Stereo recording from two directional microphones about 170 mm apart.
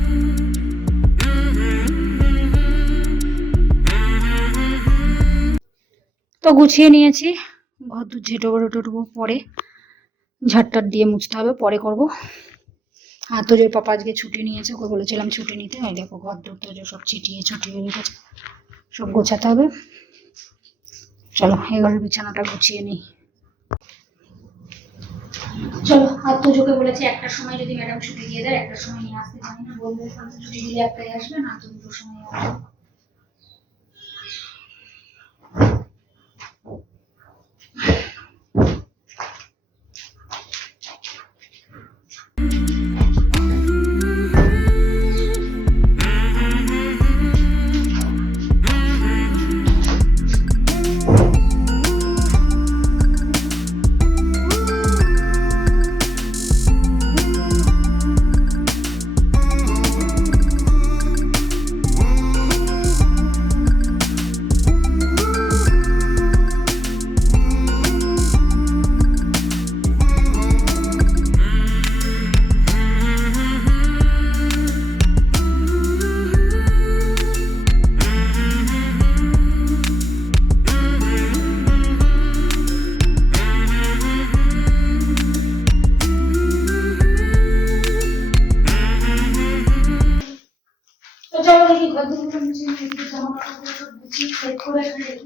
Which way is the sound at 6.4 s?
10° right (ahead or behind).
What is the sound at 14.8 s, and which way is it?
A woman's voice, 25° right (ahead or behind).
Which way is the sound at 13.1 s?
25° right (ahead or behind).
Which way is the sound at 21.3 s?
10° right (ahead or behind).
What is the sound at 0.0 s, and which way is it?
Music, centre (ahead or behind).